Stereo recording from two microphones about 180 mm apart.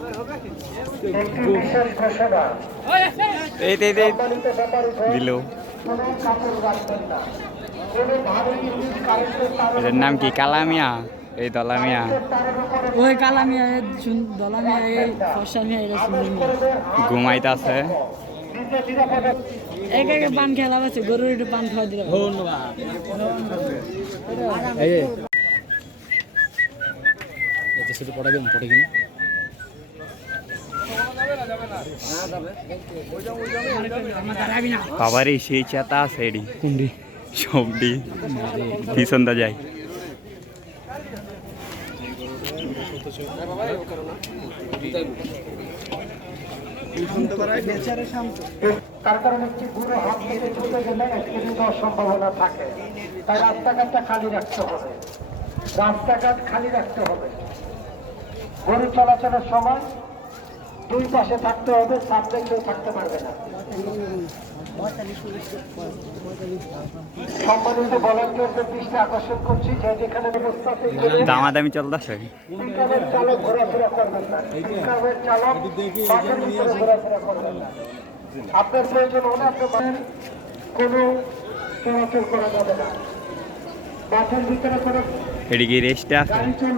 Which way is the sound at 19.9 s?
50° right (ahead or behind).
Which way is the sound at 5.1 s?
5° left (ahead or behind).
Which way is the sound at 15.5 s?
50° right (ahead or behind).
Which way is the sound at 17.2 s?
Centre (ahead or behind).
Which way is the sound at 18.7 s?
50° left (ahead or behind).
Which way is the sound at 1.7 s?
55° left (ahead or behind).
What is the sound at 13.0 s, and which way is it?
Speech, 75° right (ahead or behind).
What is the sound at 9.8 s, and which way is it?
A man's voice, 5° left (ahead or behind).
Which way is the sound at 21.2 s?
40° right (ahead or behind).